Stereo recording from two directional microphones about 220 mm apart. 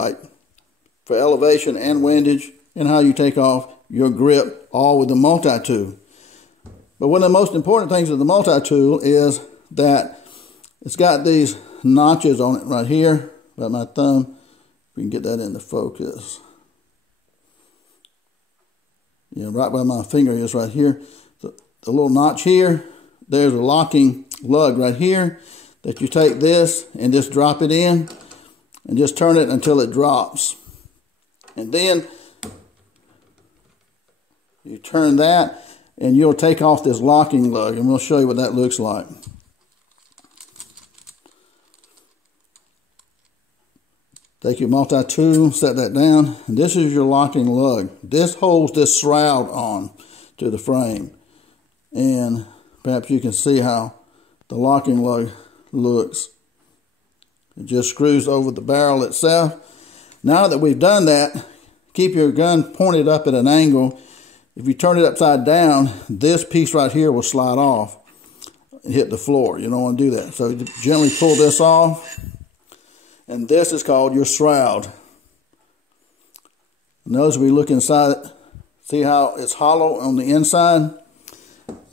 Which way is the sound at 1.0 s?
30° left (ahead or behind).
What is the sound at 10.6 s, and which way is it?
Speech, 30° left (ahead or behind).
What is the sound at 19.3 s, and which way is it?
A man's voice, 30° left (ahead or behind).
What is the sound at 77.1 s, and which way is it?
Speech, 25° left (ahead or behind).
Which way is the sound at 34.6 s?
25° left (ahead or behind).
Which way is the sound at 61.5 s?
30° left (ahead or behind).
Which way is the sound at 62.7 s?
30° left (ahead or behind).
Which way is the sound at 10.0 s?
25° left (ahead or behind).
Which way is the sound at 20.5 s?
30° left (ahead or behind).